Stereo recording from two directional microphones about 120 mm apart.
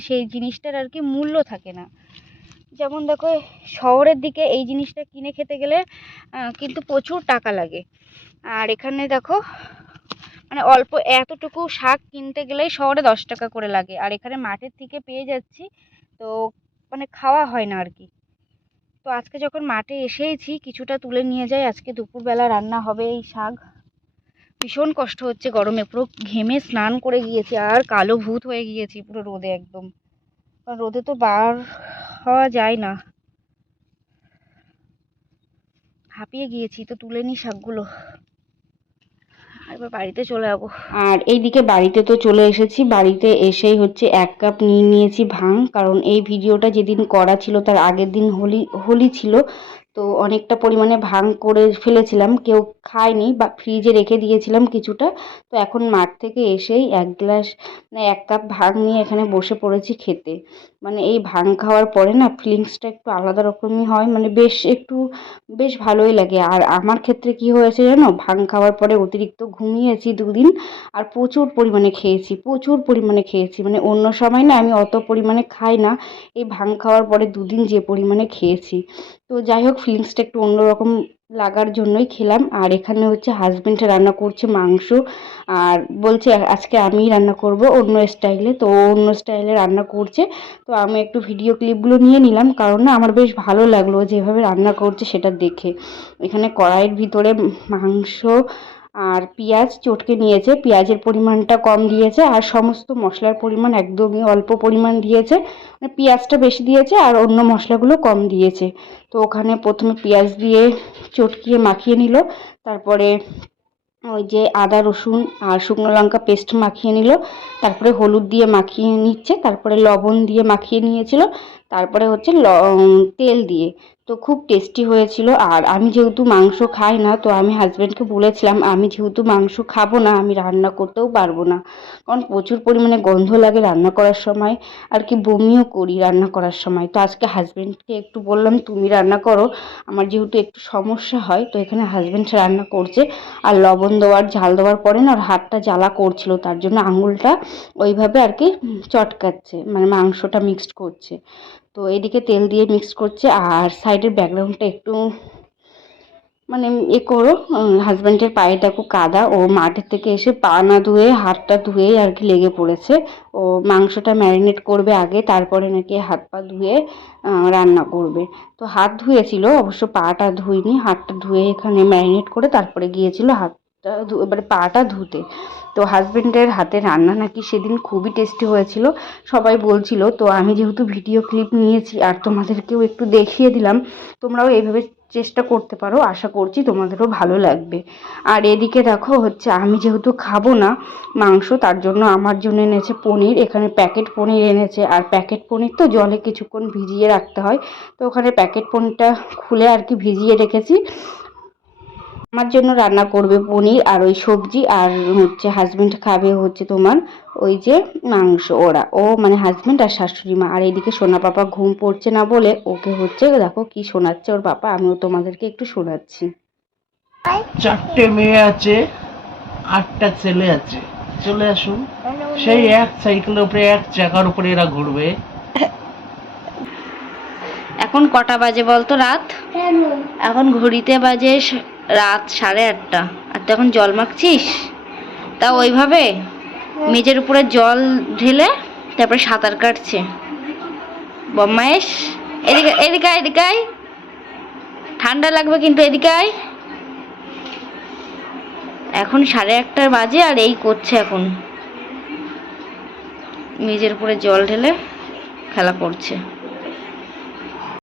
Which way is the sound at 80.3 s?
40° left (ahead or behind).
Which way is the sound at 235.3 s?
Centre (ahead or behind).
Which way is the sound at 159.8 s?
45° left (ahead or behind).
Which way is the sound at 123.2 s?
55° left (ahead or behind).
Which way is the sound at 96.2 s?
35° left (ahead or behind).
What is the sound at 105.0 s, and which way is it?
Speech, 50° left (ahead or behind).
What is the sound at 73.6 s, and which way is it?
Speech, 35° left (ahead or behind).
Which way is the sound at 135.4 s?
35° left (ahead or behind).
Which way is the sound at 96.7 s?
55° left (ahead or behind).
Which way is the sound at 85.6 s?
60° left (ahead or behind).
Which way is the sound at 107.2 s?
35° left (ahead or behind).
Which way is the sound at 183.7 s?
10° left (ahead or behind).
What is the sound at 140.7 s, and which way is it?
Speech, 40° left (ahead or behind).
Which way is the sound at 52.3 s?
40° left (ahead or behind).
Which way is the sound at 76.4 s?
50° left (ahead or behind).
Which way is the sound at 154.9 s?
30° left (ahead or behind).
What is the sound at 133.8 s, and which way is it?
Speech, 35° left (ahead or behind).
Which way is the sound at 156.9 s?
45° left (ahead or behind).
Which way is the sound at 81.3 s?
55° left (ahead or behind).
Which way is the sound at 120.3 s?
55° left (ahead or behind).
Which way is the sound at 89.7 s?
40° left (ahead or behind).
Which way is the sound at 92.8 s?
40° left (ahead or behind).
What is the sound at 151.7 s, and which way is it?
Speech, 45° left (ahead or behind).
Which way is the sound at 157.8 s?
45° left (ahead or behind).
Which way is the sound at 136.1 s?
40° left (ahead or behind).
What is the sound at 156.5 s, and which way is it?
Speech, 35° left (ahead or behind).